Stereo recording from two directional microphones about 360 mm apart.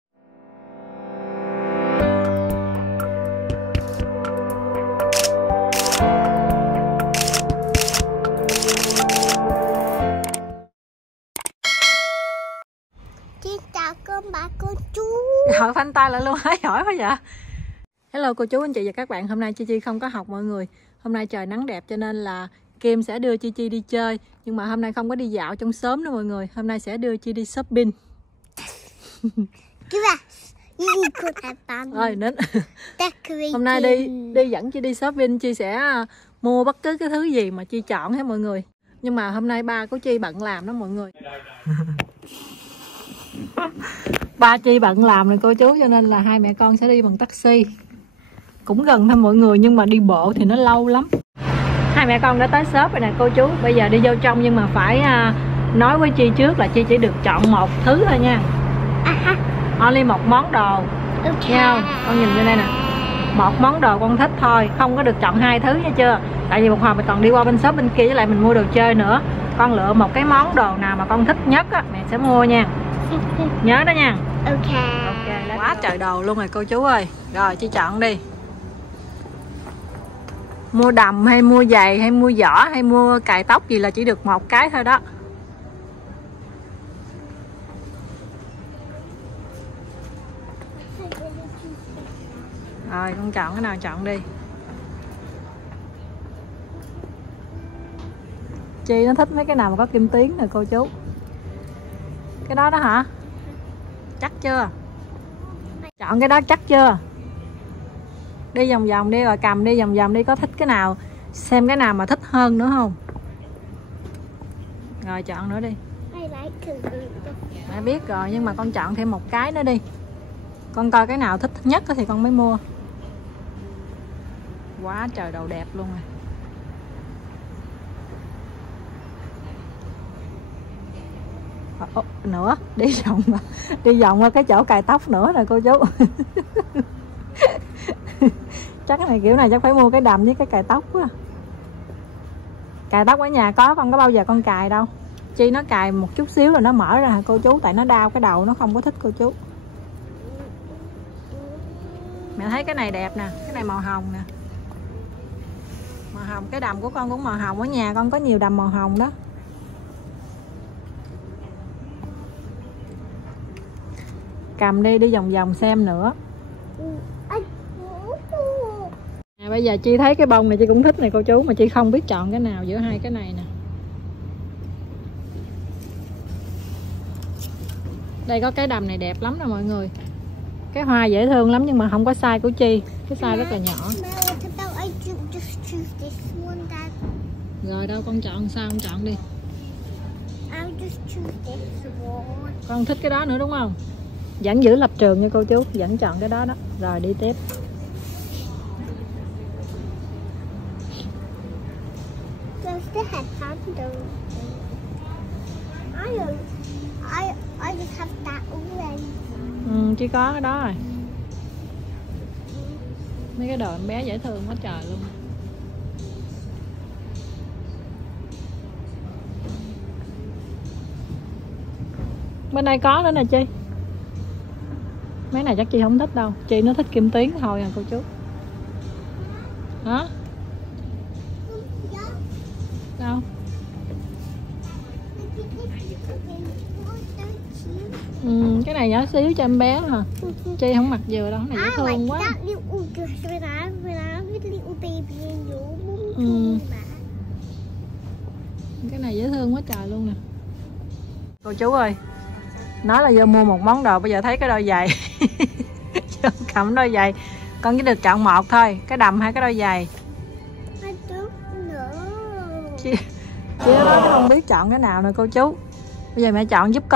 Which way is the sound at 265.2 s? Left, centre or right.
Centre.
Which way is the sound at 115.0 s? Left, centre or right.
Centre.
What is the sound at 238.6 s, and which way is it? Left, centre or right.
Speech, centre.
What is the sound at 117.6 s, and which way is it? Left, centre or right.
Speech, centre.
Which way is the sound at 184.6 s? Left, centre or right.
Centre.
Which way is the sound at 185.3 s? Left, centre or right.
Centre.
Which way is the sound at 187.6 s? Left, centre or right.
Centre.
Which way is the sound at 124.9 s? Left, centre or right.
Centre.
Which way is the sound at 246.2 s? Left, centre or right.
Centre.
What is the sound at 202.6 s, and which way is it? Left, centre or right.
Vehicle, centre.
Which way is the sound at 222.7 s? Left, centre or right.
Centre.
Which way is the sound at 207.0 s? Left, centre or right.
Centre.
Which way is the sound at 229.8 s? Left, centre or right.
Centre.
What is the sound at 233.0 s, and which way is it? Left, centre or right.
Speech, centre.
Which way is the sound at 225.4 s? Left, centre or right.
Centre.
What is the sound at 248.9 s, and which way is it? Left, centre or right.
A woman's voice, centre.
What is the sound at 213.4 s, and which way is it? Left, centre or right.
A woman's voice, centre.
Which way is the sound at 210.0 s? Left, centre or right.
Centre.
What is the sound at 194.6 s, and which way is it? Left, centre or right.
Speech, left.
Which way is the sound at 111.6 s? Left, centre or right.
Centre.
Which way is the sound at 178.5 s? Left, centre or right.
Centre.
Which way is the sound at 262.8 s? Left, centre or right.
Centre.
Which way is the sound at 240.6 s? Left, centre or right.
Centre.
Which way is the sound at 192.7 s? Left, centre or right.
Centre.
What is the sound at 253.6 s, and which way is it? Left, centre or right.
A woman's voice, centre.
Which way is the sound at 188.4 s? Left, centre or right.
Centre.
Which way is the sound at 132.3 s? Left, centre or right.
Centre.